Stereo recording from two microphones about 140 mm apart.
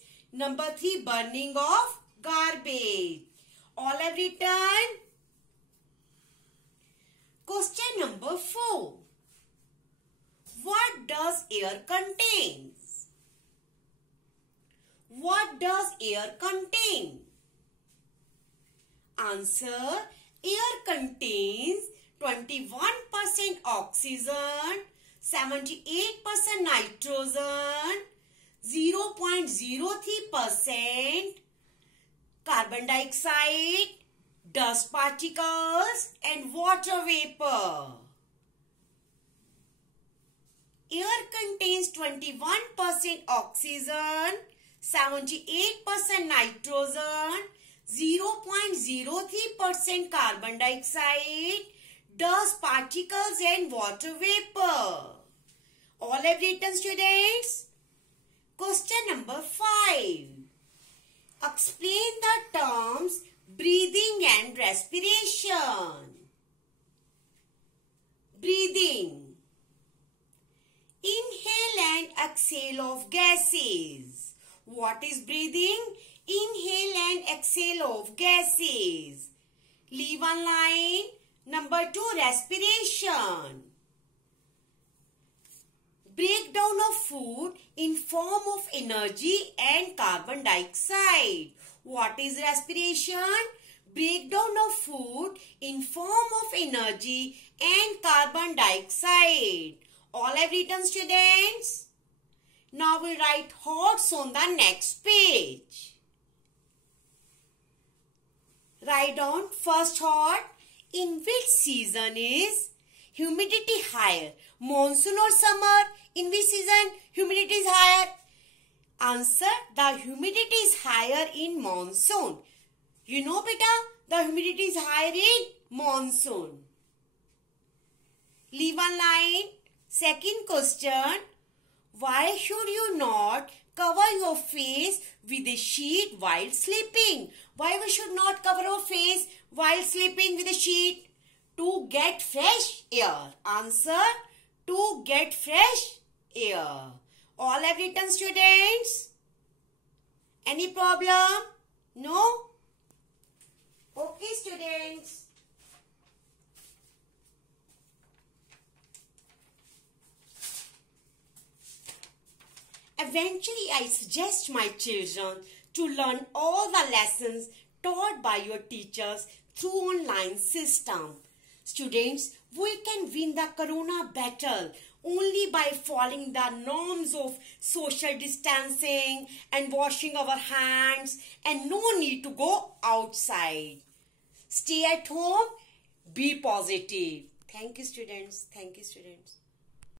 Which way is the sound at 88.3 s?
45° left (ahead or behind).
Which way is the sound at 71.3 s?
50° left (ahead or behind).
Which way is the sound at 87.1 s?
45° left (ahead or behind).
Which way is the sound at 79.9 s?
55° left (ahead or behind).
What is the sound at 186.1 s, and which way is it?
A woman's voice, 75° left (ahead or behind).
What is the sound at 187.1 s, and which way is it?
A woman's voice, 85° left.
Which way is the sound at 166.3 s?
65° left (ahead or behind).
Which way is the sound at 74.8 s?
50° left (ahead or behind).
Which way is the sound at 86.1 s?
55° left (ahead or behind).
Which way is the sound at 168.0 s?
65° left (ahead or behind).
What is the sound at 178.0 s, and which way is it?
A woman's voice, 70° left (ahead or behind).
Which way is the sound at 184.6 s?
70° left (ahead or behind).